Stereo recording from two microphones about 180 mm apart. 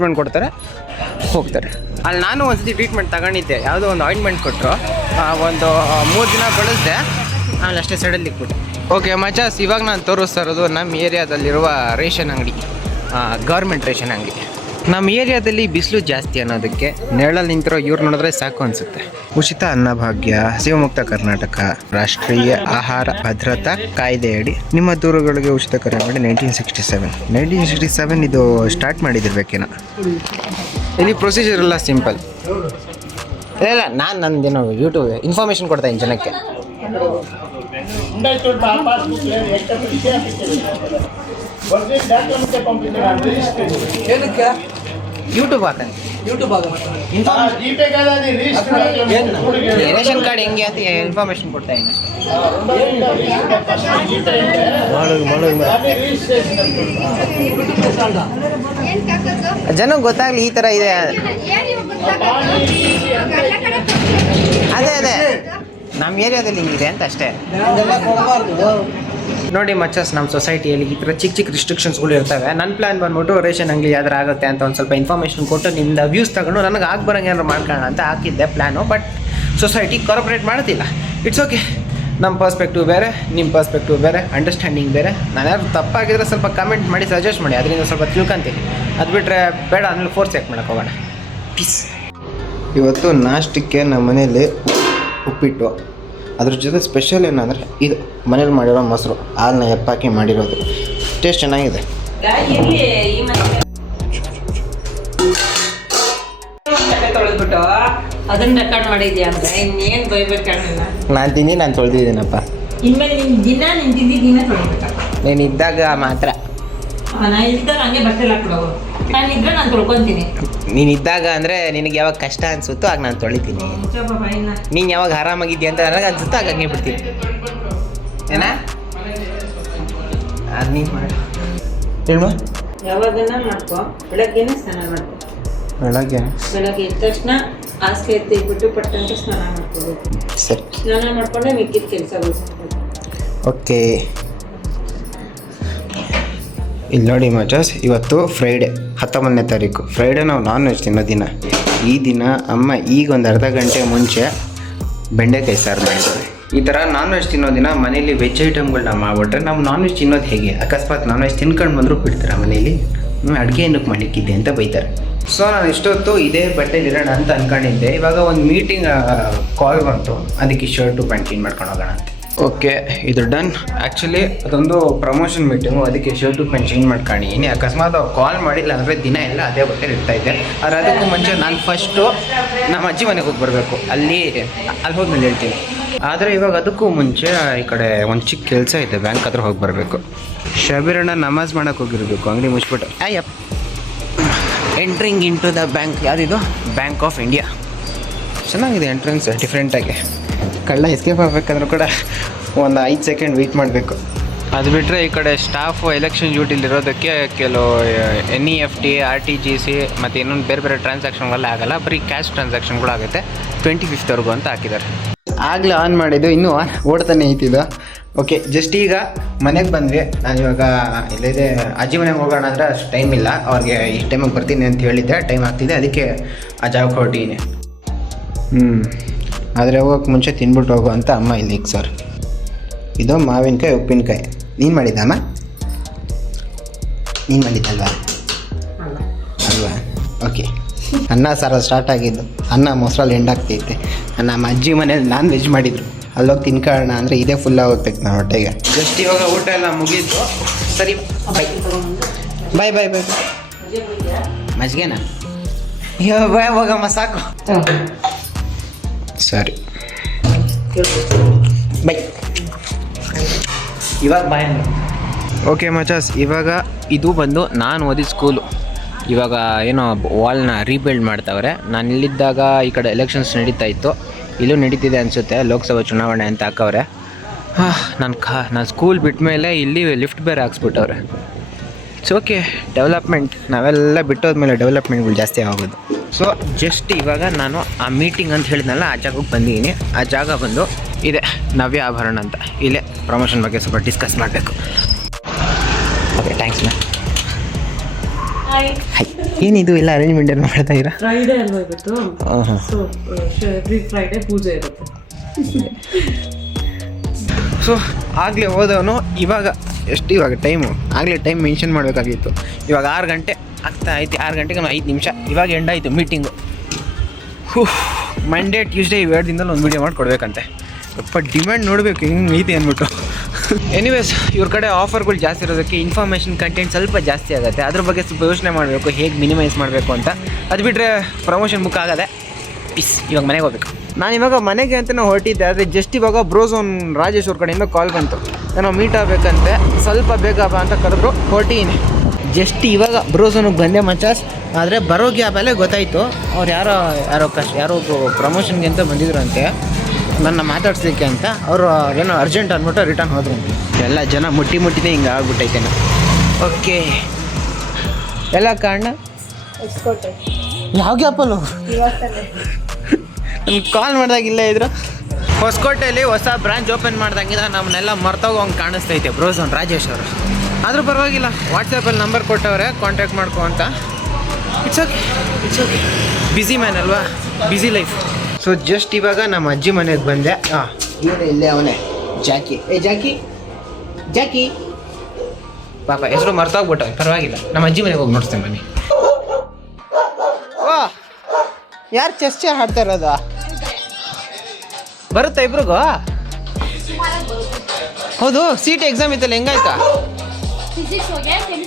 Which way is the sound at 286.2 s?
10° right (ahead or behind).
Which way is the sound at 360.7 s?
30° right (ahead or behind).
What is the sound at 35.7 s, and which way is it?
Speech, 10° right (ahead or behind).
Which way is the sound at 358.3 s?
10° right (ahead or behind).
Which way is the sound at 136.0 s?
20° right (ahead or behind).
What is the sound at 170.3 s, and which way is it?
Speech, centre (ahead or behind).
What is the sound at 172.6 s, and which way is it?
Speech, 10° right (ahead or behind).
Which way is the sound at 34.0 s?
20° right (ahead or behind).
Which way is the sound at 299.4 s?
Centre (ahead or behind).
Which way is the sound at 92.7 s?
5° right (ahead or behind).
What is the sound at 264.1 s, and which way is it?
Speech, centre (ahead or behind).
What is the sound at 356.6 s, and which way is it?
Speech, 5° right (ahead or behind).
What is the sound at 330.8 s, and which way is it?
Speech, 5° right (ahead or behind).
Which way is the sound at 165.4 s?
Centre (ahead or behind).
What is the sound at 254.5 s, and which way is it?
Speech, 15° left (ahead or behind).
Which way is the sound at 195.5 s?
20° right (ahead or behind).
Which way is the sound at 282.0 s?
5° left (ahead or behind).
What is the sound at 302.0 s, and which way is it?
Speech, 45° right (ahead or behind).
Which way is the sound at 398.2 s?
5° left (ahead or behind).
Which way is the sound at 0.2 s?
20° left (ahead or behind).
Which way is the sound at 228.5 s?
Centre (ahead or behind).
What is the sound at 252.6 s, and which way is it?
Speech, 35° right (ahead or behind).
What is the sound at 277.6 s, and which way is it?
Speech, centre (ahead or behind).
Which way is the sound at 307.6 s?
10° right (ahead or behind).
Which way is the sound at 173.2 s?
Centre (ahead or behind).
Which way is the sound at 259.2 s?
15° right (ahead or behind).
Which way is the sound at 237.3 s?
20° right (ahead or behind).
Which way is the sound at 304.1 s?
Centre (ahead or behind).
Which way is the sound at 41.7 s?
40° left (ahead or behind).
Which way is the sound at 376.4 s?
Centre (ahead or behind).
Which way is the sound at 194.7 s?
10° right (ahead or behind).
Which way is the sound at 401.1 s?
20° right (ahead or behind).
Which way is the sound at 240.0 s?
5° right (ahead or behind).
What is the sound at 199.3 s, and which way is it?
Speech, 5° right (ahead or behind).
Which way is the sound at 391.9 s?
15° right (ahead or behind).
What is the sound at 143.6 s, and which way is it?
Speech, 15° right (ahead or behind).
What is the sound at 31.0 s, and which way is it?
Speech, 5° right (ahead or behind).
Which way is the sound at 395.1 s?
10° right (ahead or behind).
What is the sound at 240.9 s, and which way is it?
A man's voice, 5° right (ahead or behind).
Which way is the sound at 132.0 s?
25° right (ahead or behind).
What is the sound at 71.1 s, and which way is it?
A man's voice, centre (ahead or behind).